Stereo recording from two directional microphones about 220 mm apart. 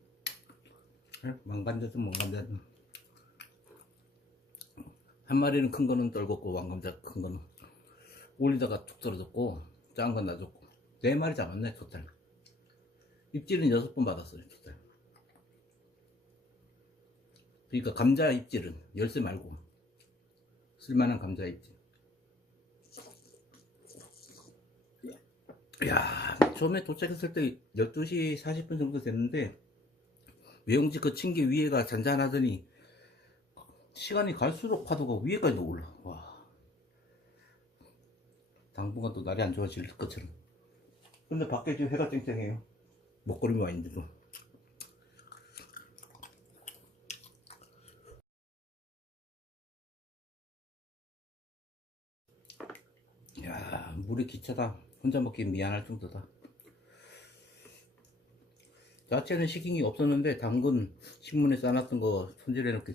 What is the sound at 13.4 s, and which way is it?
Speech, 45° left (ahead or behind).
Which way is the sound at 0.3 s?
50° left (ahead or behind).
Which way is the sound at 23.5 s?
45° left (ahead or behind).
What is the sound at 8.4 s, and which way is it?
Speech, 45° left (ahead or behind).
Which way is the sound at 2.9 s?
50° left (ahead or behind).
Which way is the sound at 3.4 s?
50° left (ahead or behind).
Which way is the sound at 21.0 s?
45° left (ahead or behind).